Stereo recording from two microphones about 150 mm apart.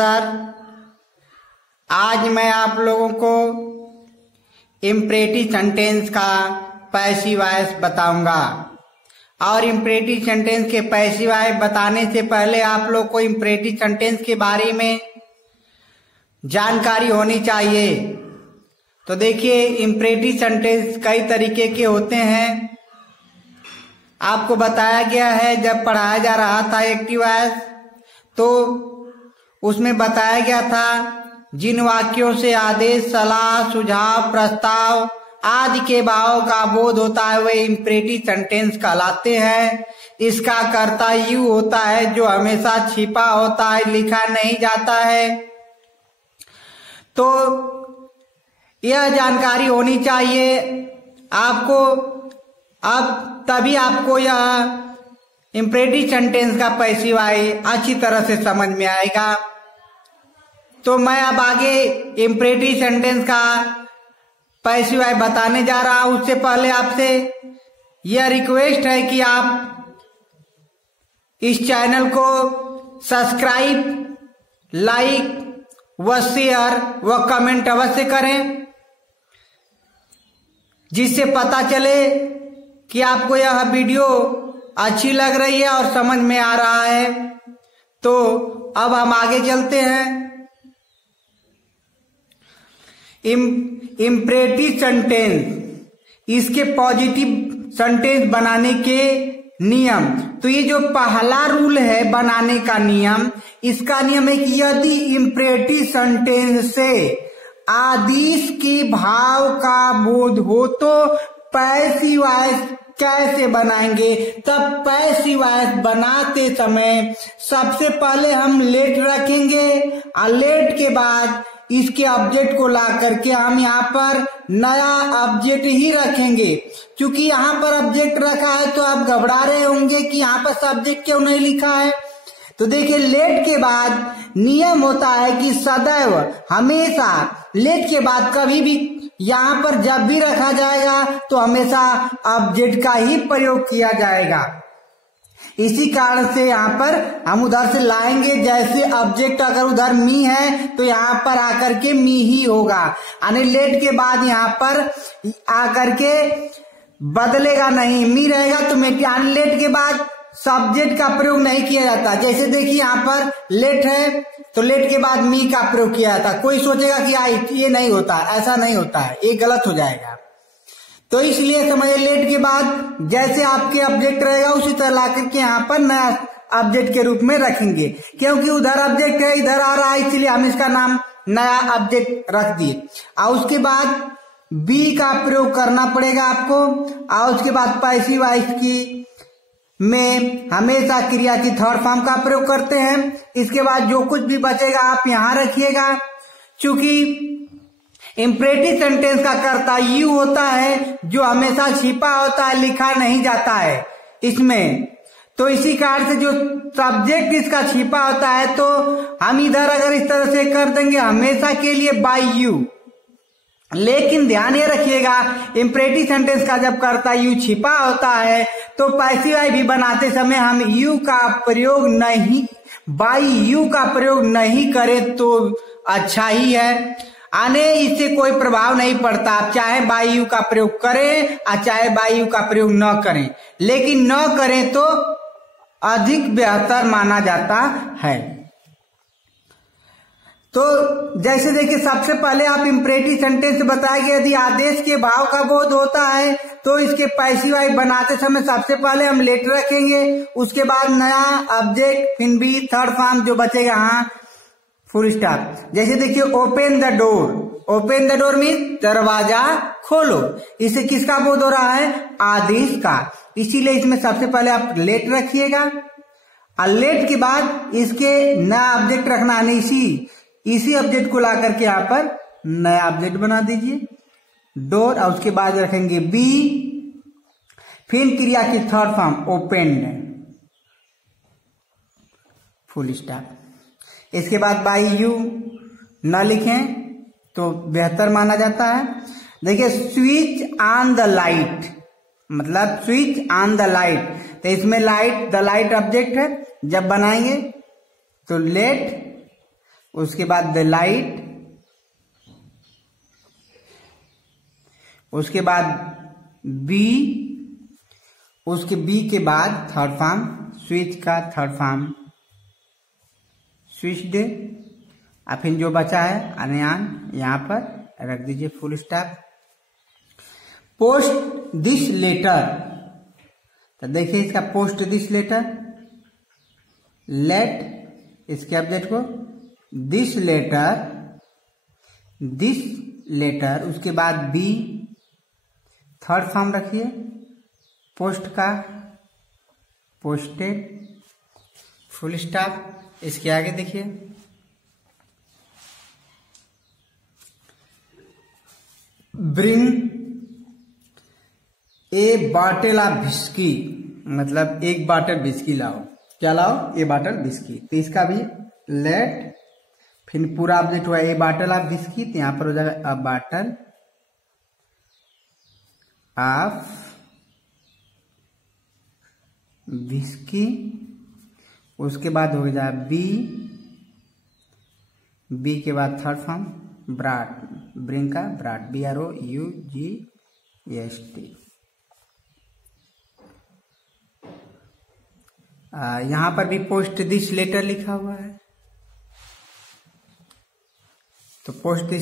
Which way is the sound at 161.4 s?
25° left (ahead or behind).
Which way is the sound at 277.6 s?
20° left (ahead or behind).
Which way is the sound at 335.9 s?
20° left (ahead or behind).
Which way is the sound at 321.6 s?
25° left (ahead or behind).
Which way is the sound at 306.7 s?
15° left (ahead or behind).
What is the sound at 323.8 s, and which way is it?
A man's voice, 25° left (ahead or behind).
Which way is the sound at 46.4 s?
5° left (ahead or behind).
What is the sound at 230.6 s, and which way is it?
Speech, 5° left (ahead or behind).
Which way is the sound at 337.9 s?
15° left (ahead or behind).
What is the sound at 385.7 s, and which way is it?
A man's voice, 15° left (ahead or behind).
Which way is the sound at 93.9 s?
15° left (ahead or behind).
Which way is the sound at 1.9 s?
5° left (ahead or behind).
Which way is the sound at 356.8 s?
15° left (ahead or behind).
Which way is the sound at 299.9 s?
20° left (ahead or behind).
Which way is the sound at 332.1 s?
20° left (ahead or behind).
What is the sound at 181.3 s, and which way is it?
Speech, 5° left (ahead or behind).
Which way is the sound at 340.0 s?
15° left (ahead or behind).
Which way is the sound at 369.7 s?
20° left (ahead or behind).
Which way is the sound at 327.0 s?
25° left (ahead or behind).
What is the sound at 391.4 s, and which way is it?
A man's voice, 15° left (ahead or behind).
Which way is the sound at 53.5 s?
5° left (ahead or behind).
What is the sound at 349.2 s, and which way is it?
A man's voice, 25° left (ahead or behind).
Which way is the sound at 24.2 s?
5° left (ahead or behind).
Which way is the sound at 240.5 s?
25° left (ahead or behind).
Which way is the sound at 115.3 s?
40° left (ahead or behind).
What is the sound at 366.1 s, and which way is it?
Speech, 20° left (ahead or behind).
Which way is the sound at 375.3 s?
20° left (ahead or behind).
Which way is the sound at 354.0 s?
10° left (ahead or behind).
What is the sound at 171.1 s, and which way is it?
Speech, 30° left (ahead or behind).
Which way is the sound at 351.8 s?
25° left (ahead or behind).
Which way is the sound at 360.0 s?
20° left (ahead or behind).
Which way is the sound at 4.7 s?
5° left (ahead or behind).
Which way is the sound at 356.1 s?
35° left (ahead or behind).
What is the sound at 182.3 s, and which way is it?
Speech, 25° left (ahead or behind).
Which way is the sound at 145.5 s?
20° left (ahead or behind).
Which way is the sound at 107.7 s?
20° left (ahead or behind).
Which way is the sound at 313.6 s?
15° left (ahead or behind).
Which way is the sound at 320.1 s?
20° left (ahead or behind).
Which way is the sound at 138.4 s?
35° left (ahead or behind).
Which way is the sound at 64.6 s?
5° left (ahead or behind).